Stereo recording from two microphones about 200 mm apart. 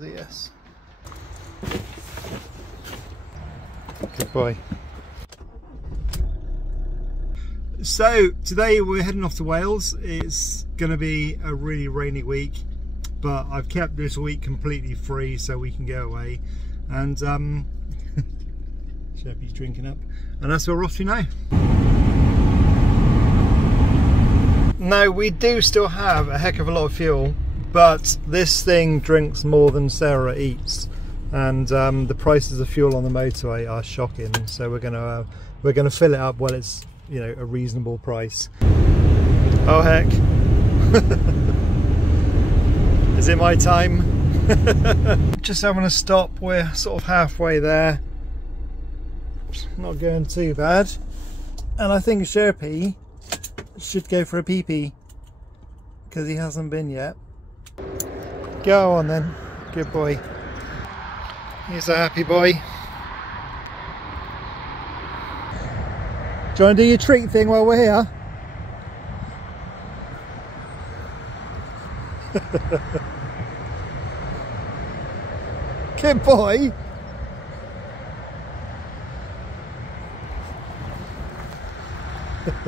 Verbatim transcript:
Yes. Good boy. So today we're heading off to Wales. It's going to be a really rainy week, but I've kept this week completely free so we can go away. And um, Sheppy's drinking up, and that's where we're off to now. Now we do still have a heck of a lot of fuel, but this thing drinks more than Sarah eats, and um, the prices of fuel on the motorway are shocking. So we're gonna uh, we're gonna fill it up while it's, you know, a reasonable price. Oh heck! Is it my time? Just having a stop. We're sort of halfway there. Not going too bad, and I think Sherpy should go for a pee pee because he hasn't been yet. Go on then, good boy. He's a happy boy. Do you want to do your treat thing while we're here? Good boy.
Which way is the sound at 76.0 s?
15° right (ahead or behind).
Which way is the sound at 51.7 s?
15° left (ahead or behind).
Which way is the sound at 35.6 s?
20° right (ahead or behind).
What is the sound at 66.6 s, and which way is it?
Speech, 25° right (ahead or behind).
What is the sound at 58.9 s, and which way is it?
Speech, 15° left (ahead or behind).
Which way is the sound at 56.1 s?
15° left (ahead or behind).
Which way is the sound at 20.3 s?
Centre (ahead or behind).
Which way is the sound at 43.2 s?
5° left (ahead or behind).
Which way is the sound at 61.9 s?
Centre (ahead or behind).